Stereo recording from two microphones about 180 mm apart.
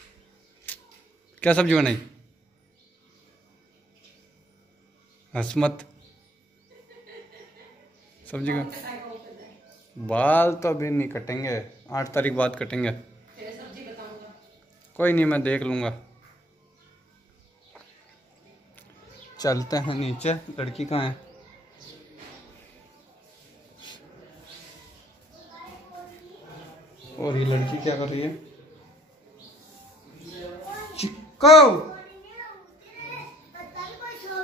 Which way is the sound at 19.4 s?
20° left (ahead or behind).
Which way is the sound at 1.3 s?
10° left (ahead or behind).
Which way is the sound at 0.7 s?
10° left (ahead or behind).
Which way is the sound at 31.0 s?
35° left (ahead or behind).